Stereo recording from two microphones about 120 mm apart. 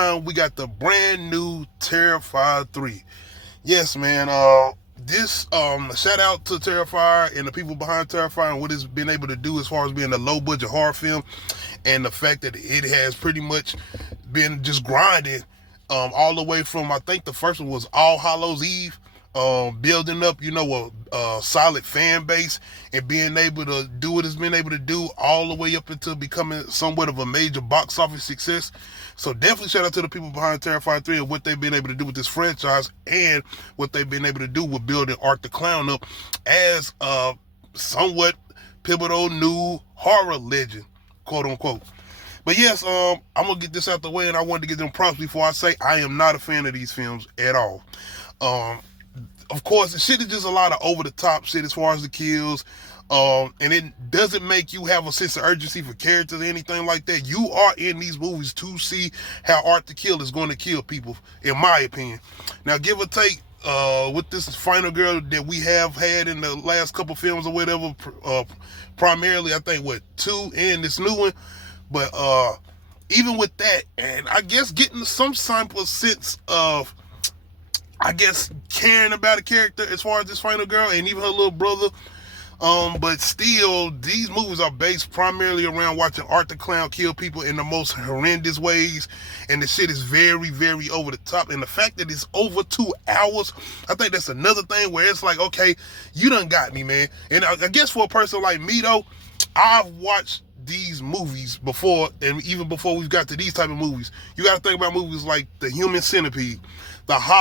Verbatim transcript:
we got the brand new Terrifier three. Yes, man. Uh, this um, shout out to Terrifier and the people behind Terrifier and what it's been able to do as far as being a low budget horror film, and the fact that it has pretty much been just grinding um, all the way from, I think the first one was All Hallows Eve, um, building up, you know, a, a solid fan base, and being able to do what it's been able to do all the way up into becoming somewhat of a major box office success. So definitely shout out to the people behind Terrifier three and what they've been able to do with this franchise, and what they've been able to do with building Art the Clown up as a somewhat pivotal new horror legend, quote unquote. But yes, um, I'm going to get this out the way, and I wanted to get them props before I say I am not a fan of these films at all. Um, of course, the shit is just a lot of over-the-top shit as far as the kills. Um, and it doesn't make you have a sense of urgency for characters or anything like that. You are in these movies to see how Art the Killer is going to kill people, in my opinion. Now, give or take, uh, with this final girl that we have had in the last couple films or whatever, uh, primarily, I think, what, two and this new one. But uh, even with that, and I guess getting some simple sense of, I guess, caring about a character as far as this final girl and even her little brother. Um, but still, these movies are based primarily around watching Art the Clown kill people in the most horrendous ways, and the shit is very, very over the top. And the fact that it's over two hours, I think that's another thing where it's like, okay, you done got me, man. And I, I guess for a person like me, though, I've watched these movies before, and even before we've got to these type of movies. You got to think about movies like The Human Centipede, The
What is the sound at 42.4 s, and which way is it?
Speech, 25° left (ahead or behind).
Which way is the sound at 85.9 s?
30° left (ahead or behind).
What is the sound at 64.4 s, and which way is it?
Speech, 35° left (ahead or behind).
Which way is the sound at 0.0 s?
35° left (ahead or behind).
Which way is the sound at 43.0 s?
30° left (ahead or behind).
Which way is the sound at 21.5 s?
35° left (ahead or behind).